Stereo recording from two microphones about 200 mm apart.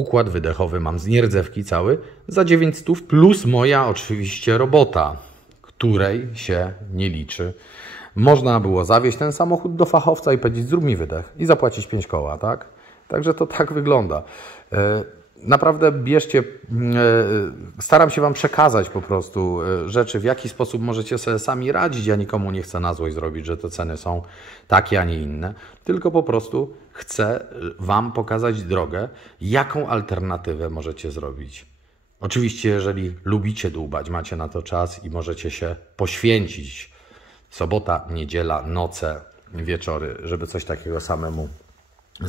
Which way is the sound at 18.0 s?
5° left (ahead or behind).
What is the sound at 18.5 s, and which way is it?
A man's voice, 20° left (ahead or behind).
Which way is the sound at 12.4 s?
5° left (ahead or behind).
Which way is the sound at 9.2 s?
20° left (ahead or behind).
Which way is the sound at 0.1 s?
Centre (ahead or behind).